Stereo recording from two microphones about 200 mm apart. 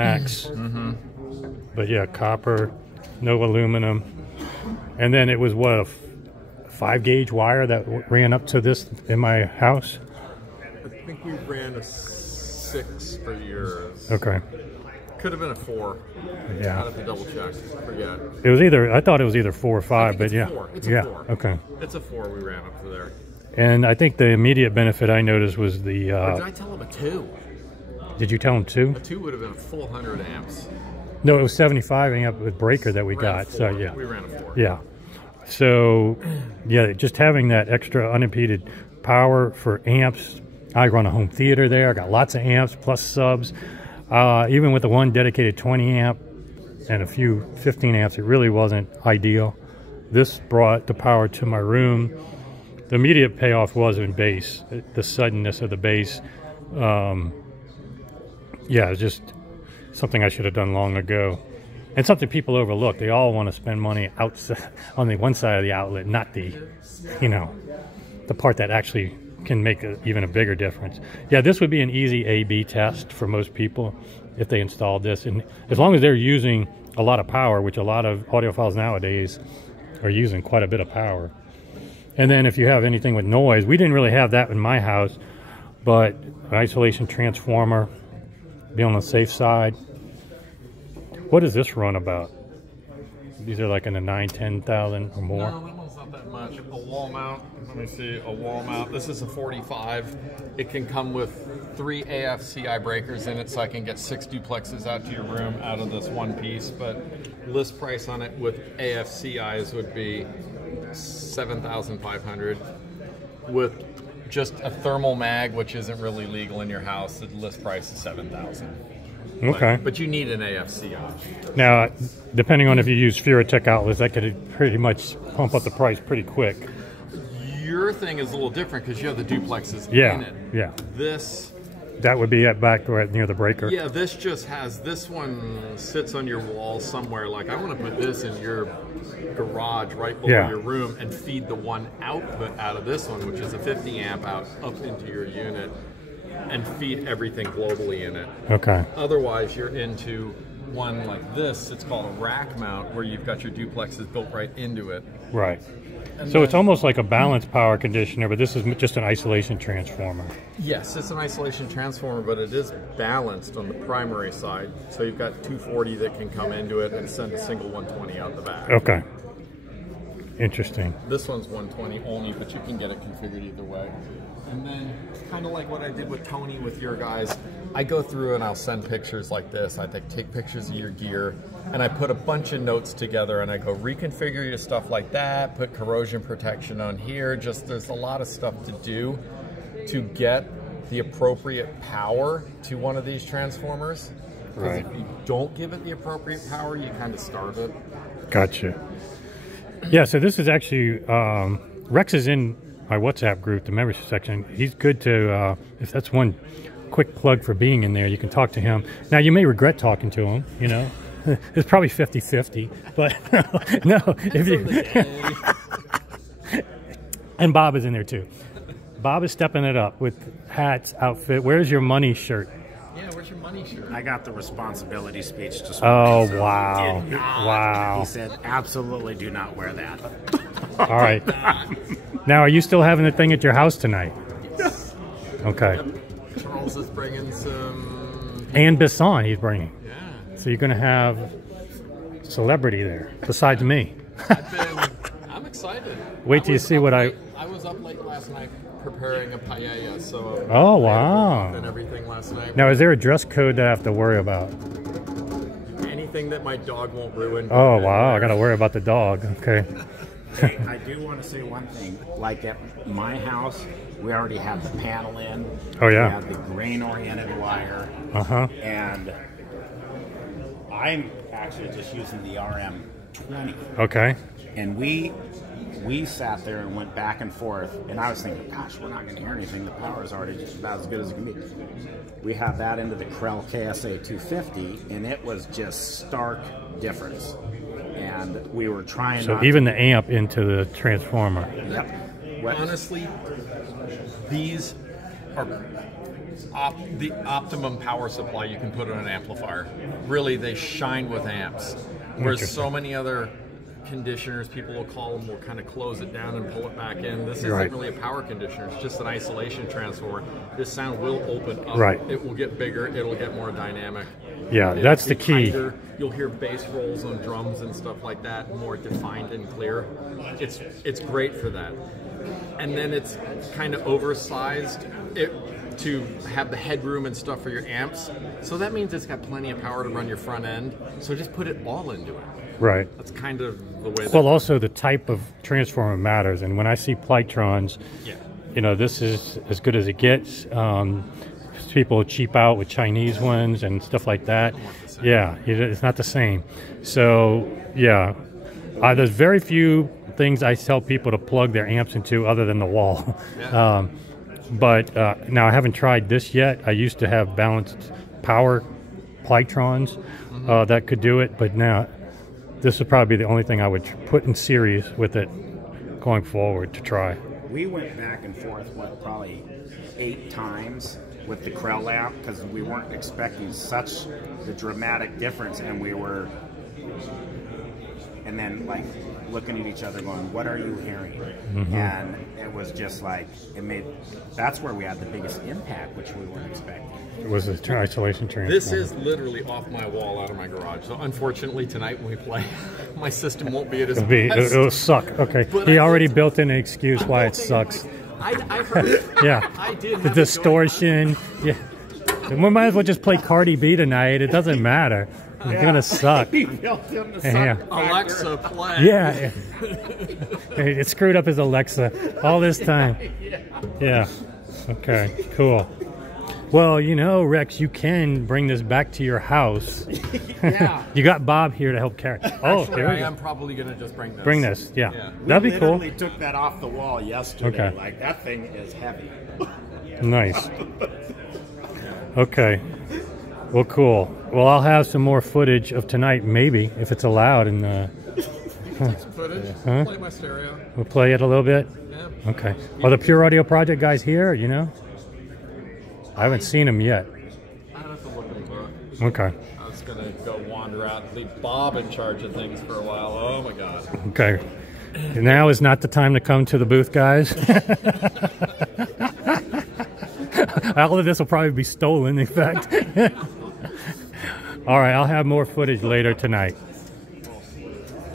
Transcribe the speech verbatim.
Max. Mm-hmm. But yeah, copper, no aluminum. And then it was what, a five gauge wire that ran up to this in my house? I think we ran a six for yours. Okay. Could have been a four. Yeah. I'd have to double check. Forget. It was either, I thought it was either four or five, but yeah. Four. It's a yeah. four. Okay. It's a four we ran up to there. And I think the immediate benefit I noticed was the... Uh, or did I tell him a two? Did you tell him two? A two would have been a full one hundred amps. No, it was seventy-five amp with breaker that we, we got. So yeah. We ran a four. Yeah. So yeah, just having that extra unimpeded power for amps. I run a home theater there. I got lots of amps plus subs. Uh, even with the one dedicated twenty amp and a few fifteen amps, it really wasn't ideal. This brought the power to my room. The immediate payoff was in bass, the suddenness of the bass. Um, yeah, it's just something I should have done long ago. And something people overlook. They all want to spend money outside, on the one side of the outlet, not the, you know, the part that actually can make a, even a bigger difference. Yeah, this would be an easy A B test for most people if they installed this. And as long as they're using a lot of power, which a lot of audiophiles nowadays are using quite a bit of power. And then if you have anything with noise, we didn't really have that in my house, but an isolation transformer, be on the safe side. What does this run about? These are like in the nine, ten thousand or more. No, that one's not that much. A wall mount. Let me see. A wall mount. This is a forty-five. It can come with three A F C I breakers in it, so I can get six duplexes out to your room out of this one piece. But list price on it with A F C Is would be seven thousand five hundred. With just a thermal mag, which isn't really legal in your house, the list price is seven thousand. Okay. But, but you need an A F C I. Now, depending on if you use Furutech outlets, that could pretty much pump up the price pretty quick. Your thing is a little different because you have the duplexes yeah, in it. Yeah. This... That would be at back right near the breaker. Yeah, this just has... This one sits on your wall somewhere. Like, I want to put this in your garage right below yeah. your room and feed the one output out of this one, which is a fifty amp out up into your unit, and feed everything globally in it. Okay. Otherwise, you're into one like this. It's called a rack mount, where you've got your duplexes built right into it. Right. And so then, it's almost like a balanced power conditioner, but this is just an isolation transformer. Yes, it's an isolation transformer, but it is balanced on the primary side. So you've got two forty that can come into it and send a single one twenty out the back. Okay. Interesting. This one's one twenty only, but you can get it configured either way. And then, kind of like what I did with Tony with your guys, I go through and I'll send pictures like this. I take pictures of your gear, and I put a bunch of notes together, and I go reconfigure your stuff like that, put corrosion protection on here. Just there's a lot of stuff to do to get the appropriate power to one of these transformers. Right. If you don't give it the appropriate power, you kind of starve it. Gotcha. Yeah, so this is actually, um, Rex is in my WhatsApp group, the membership section. He's good to, uh, if that's one quick plug for being in there, you can talk to him. Now, you may regret talking to him, you know. It's probably fifty fifty, but no. If you, and Bob is in there too. Bob is stepping it up with hats, outfit. Where's your money shirt? Yeah, where's your money shirt? I got the responsibility speech to speak. Oh, so wow. Wow. He said, absolutely do not wear that. All right. Now, are you still having the thing at your house tonight? Yes. Okay. Yep. Charles is bringing some... And Bisson he's bringing. Yeah. So you're going to have celebrity there, besides me. I've been, I'm excited. Wait till you see what late, I... I was up late last night preparing a paella, so... Oh, wow. And everything last night. Now, is there a dress code that I have to worry about? Anything that my dog won't ruin. Oh, wow. I got to worry about the dog. Okay. Hey, I do want to say one thing. Like at my house, we already have the panel in. Oh, yeah. We have the grain-oriented wire. Uh-huh. And I'm actually just using the R M twenty. Okay. And we we sat there and went back and forth. And I was thinking, gosh, we're not going to hear anything. The power is already just about as good as it can be. We have that into the Krell K S A two fifty, and it was just stark difference. And we were trying so not even to... the amp into the transformer. Yep. What? Honestly, these are op the optimum power supply you can put on an amplifier. Really, they shine with amps. Whereas so many other conditioners, people will call them, will kind of close it down and pull it back in. This isn't right. really a power conditioner. It's just an isolation transformer. This sound will open up. Right. It will get bigger. It'll get more dynamic. Yeah, It'll that's the key. Tighter. You'll hear bass rolls on drums and stuff like that, more defined and clear. It's it's great for that. And then it's kind of oversized it to have the headroom and stuff for your amps. So that means it's got plenty of power to run your front end. So just put it all into it. Right. That's kind of the way. Well, also the type of transformer matters. And when I see Plytrons, yeah. you know, this is as good as it gets. Um, people cheap out with Chinese ones and stuff like that. Yeah, it's not the same. So, yeah, uh, there's very few things I tell people to plug their amps into other than the wall. Yeah. um, but uh, now I haven't tried this yet. I used to have balanced power Plytrons mm-hmm. uh, that could do it, but now this would probably be the only thing I would put in series with it going forward to try. We went back and forth, what, probably eight times with the Krell amp because we weren't expecting such the dramatic difference, and we were, and then like looking at each other going, what are you hearing? Mm-hmm. And it was just like, it made, that's where we had the biggest impact, which we weren't expecting. It was an isolation transformer. This is literally off my wall out of my garage. So unfortunately tonight when we play, my system won't be at its it'll, be, best. It'll suck. Okay. But he I already did, built in an excuse why it sucks. I, I heard it. Yeah. I did. The distortion. Yeah. We might as well just play Cardi B tonight. It doesn't matter. It's yeah. gonna suck. Yeah. Alexa, play. Yeah. It screwed up his Alexa all this time. Yeah. Okay. Cool. Well, you know, Rex, you can bring this back to your house. Yeah. You got Bob here to help carry. Oh, Actually, here we go. I'm probably gonna just bring this. Bring this. Yeah. yeah. That'd be cool. We took that off the wall yesterday. Okay. Like that thing is heavy. Nice. Okay. Well, cool. Well, I'll have some more footage of tonight, maybe, if it's allowed. And uh, take some footage. Huh? Play my stereo. We'll play it a little bit. Yeah. Okay. Are the Pure Audio Project guys here? You know, I haven't seen them yet. I have to look at the book. Okay. I was gonna go wander out and leave Bob in charge of things for a while. Oh my God. Okay. Now is not the time to come to the booth, guys. All of this will probably be stolen, in fact. All right, I'll have more footage later tonight.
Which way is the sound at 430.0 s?
15° left (ahead or behind).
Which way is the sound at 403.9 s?
5° right (ahead or behind).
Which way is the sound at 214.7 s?
5° left (ahead or behind).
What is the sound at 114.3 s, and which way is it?
Speech, centre (ahead or behind).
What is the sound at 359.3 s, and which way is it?
Speech, 15° left (ahead or behind).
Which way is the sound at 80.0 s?
30° left (ahead or behind).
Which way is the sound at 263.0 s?
25° right (ahead or behind).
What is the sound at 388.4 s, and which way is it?
Speech, 65° left (ahead or behind).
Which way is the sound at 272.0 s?
30° right (ahead or behind).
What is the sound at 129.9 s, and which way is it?
Speech, 10° left (ahead or behind).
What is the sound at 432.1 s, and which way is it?
Speech, 10° left (ahead or behind).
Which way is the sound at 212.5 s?
30° left (ahead or behind).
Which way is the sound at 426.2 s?
35° right (ahead or behind).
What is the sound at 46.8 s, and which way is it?
Speech, 10° left (ahead or behind).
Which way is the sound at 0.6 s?
15° left (ahead or behind).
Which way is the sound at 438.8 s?
15° left (ahead or behind).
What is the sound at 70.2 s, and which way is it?
A man's voice, 5° left (ahead or behind).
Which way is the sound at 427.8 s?
50° right (ahead or behind).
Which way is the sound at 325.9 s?
5° right (ahead or behind).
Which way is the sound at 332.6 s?
15° left (ahead or behind).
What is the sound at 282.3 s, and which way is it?
Speech, 20° right (ahead or behind).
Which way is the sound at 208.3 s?
10° left (ahead or behind).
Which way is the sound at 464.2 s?
Centre (ahead or behind).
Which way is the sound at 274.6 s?
45° right (ahead or behind).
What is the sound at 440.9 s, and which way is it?
A man's voice, centre (ahead or behind).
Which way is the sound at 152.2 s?
15° left (ahead or behind).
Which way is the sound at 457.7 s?
10° left (ahead or behind).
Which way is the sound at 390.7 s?
Centre (ahead or behind).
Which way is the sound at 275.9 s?
25° right (ahead or behind).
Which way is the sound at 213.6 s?
Centre (ahead or behind).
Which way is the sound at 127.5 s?
Centre (ahead or behind).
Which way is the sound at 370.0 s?
20° right (ahead or behind).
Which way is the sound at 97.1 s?
5° right (ahead or behind).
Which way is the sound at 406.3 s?
50° right (ahead or behind).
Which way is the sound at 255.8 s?
10° left (ahead or behind).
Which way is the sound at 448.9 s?
5° left (ahead or behind).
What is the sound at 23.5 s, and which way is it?
A man's voice, 20° left (ahead or behind).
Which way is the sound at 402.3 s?
5° right (ahead or behind).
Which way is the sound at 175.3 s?
20° left (ahead or behind).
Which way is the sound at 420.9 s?
Centre (ahead or behind).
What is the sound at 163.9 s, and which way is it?
Speech, 10° left (ahead or behind).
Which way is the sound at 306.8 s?
5° left (ahead or behind).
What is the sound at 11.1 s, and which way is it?
Speech, 10° left (ahead or behind).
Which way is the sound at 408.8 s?
15° left (ahead or behind).